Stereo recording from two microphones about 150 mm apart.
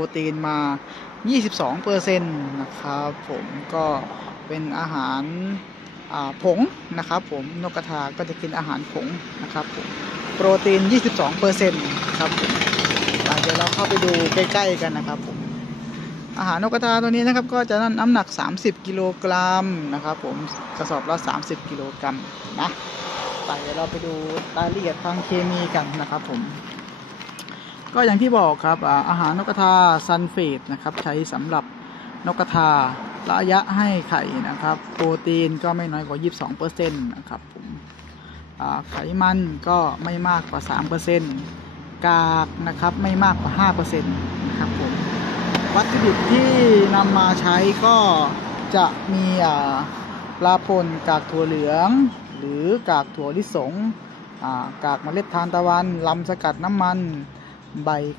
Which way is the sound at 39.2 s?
40° left (ahead or behind).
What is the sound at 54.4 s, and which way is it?
Speech, 25° left (ahead or behind).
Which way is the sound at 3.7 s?
Centre (ahead or behind).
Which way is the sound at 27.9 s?
40° left (ahead or behind).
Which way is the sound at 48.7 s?
30° left (ahead or behind).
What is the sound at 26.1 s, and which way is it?
Speech, 40° left (ahead or behind).